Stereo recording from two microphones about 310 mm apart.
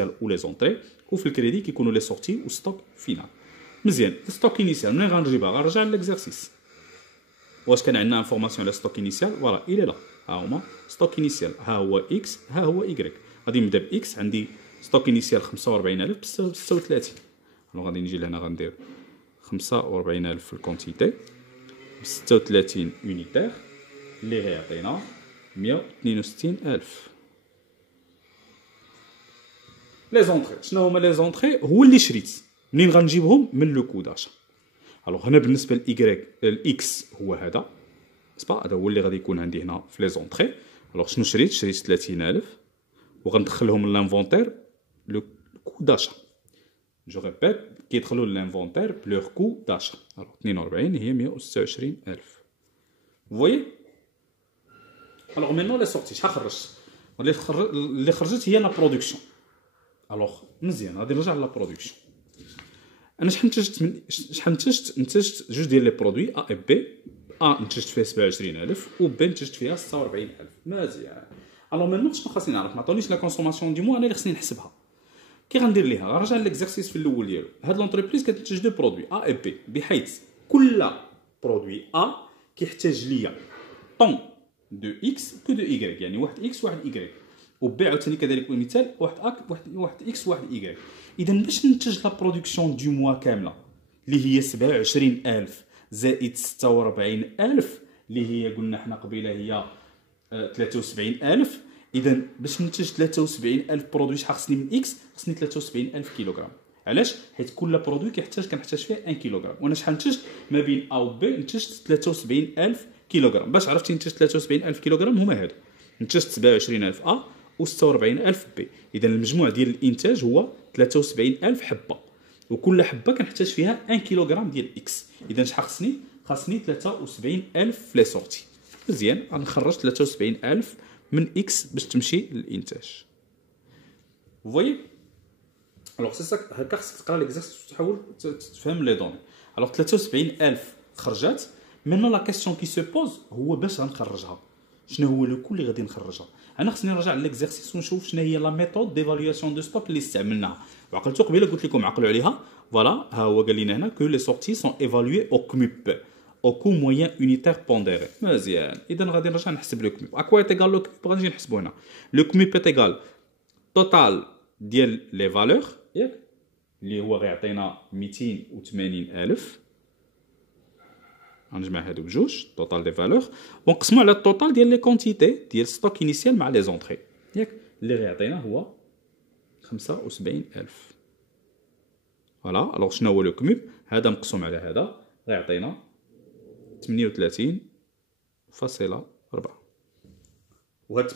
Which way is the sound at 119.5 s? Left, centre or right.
Left.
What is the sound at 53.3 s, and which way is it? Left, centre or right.
Speech, left.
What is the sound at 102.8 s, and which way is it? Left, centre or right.
Speech, left.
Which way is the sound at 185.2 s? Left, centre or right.
Left.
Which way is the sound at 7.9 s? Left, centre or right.
Left.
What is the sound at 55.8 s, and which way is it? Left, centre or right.
Speech, centre.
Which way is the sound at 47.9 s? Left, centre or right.
Left.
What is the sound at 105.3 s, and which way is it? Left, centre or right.
Speech, left.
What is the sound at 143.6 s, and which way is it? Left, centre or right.
Speech, left.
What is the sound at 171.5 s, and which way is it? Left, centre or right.
Speech, left.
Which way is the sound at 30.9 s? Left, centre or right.
Centre.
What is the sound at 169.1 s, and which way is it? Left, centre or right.
Speech, left.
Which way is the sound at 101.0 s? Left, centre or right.
Centre.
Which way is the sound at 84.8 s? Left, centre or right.
Left.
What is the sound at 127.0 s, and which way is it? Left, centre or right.
Speech, left.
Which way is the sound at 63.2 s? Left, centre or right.
Left.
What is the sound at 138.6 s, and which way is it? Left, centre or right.
Speech, left.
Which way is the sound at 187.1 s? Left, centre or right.
Left.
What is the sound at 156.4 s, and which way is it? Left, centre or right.
Speech, left.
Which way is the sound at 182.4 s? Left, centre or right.
Left.